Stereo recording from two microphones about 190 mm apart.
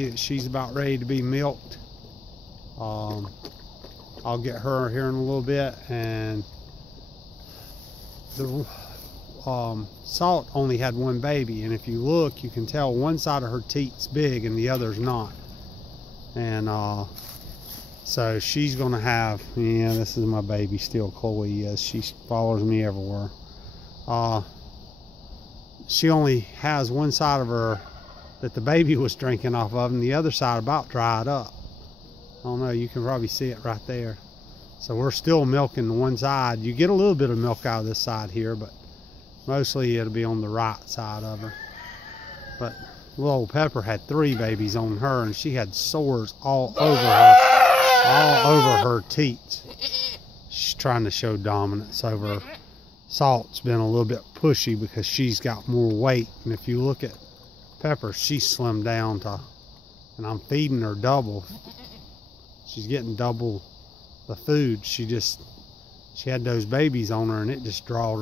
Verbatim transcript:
She's about ready to be milked. Um, I'll get her here in a little bit, and the um, Salt only had one baby, and if you look, you can tell one side of her teat's big and the other's not. And uh, so she's gonna have, yeah, this is my baby still, Chloe. Yes, she follows me everywhere. Uh, she only has one side of her that the baby was drinking off of, and the other side about dried up. I don't know, you can probably see it right there. So we're still milking the one side. You get a little bit of milk out of this side here, but mostly it'll be on the right side of her. But little old Pepper had three babies on her, and she had sores all over her, all over her teats. She's trying to show dominance over her. Salt's been a little bit pushy because she's got more weight, and if you look at Pepper, she's slimmed down to, and I'm feeding her double. She's getting double the food. She just, she had those babies on her, and it just drawed her.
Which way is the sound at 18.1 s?
10° left (ahead or behind).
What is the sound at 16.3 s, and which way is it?
Speech, 15° left (ahead or behind).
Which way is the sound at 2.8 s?
5° left (ahead or behind).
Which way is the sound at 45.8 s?
10° left (ahead or behind).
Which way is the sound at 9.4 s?
10° left (ahead or behind).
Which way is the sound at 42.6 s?
5° left (ahead or behind).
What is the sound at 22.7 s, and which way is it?
Speech, 5° left (ahead or behind).